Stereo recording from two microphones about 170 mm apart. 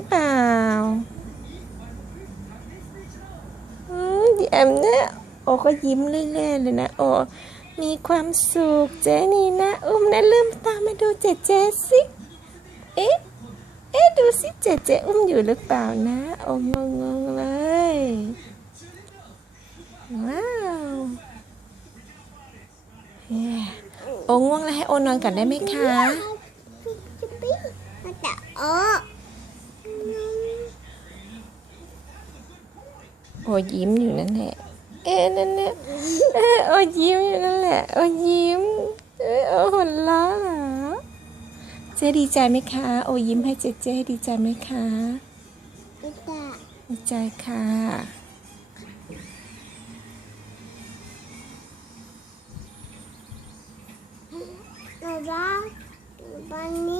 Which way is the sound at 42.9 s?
40° left (ahead or behind).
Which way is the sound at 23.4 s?
10° right (ahead or behind).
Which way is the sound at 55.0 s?
10° left (ahead or behind).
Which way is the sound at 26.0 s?
25° left (ahead or behind).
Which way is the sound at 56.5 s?
10° left (ahead or behind).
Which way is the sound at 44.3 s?
10° left (ahead or behind).